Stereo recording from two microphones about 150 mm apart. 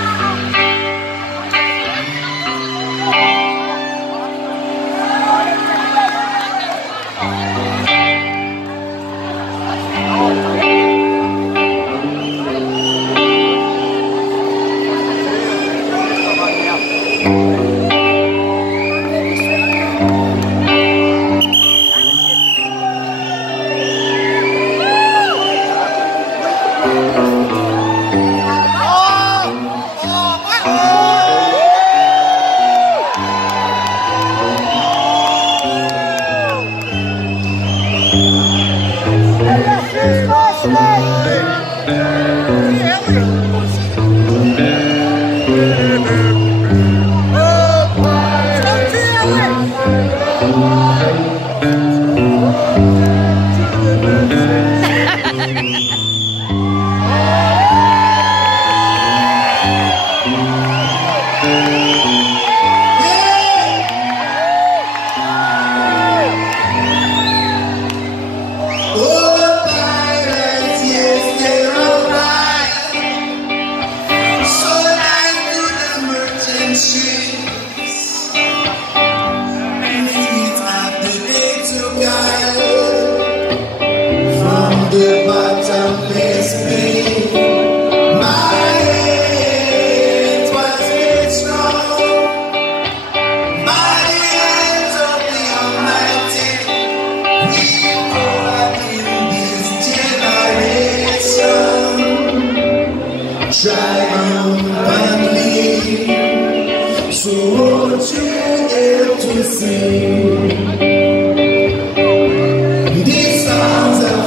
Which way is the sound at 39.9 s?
20° left (ahead or behind).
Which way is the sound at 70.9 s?
15° left (ahead or behind).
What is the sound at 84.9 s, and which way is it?
Music, centre (ahead or behind).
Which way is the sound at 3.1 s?
5° right (ahead or behind).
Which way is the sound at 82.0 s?
15° right (ahead or behind).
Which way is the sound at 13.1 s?
5° right (ahead or behind).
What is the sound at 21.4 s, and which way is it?
Music, 15° left (ahead or behind).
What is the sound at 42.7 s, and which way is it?
Music, 20° left (ahead or behind).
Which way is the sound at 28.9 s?
30° left (ahead or behind).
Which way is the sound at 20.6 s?
5° right (ahead or behind).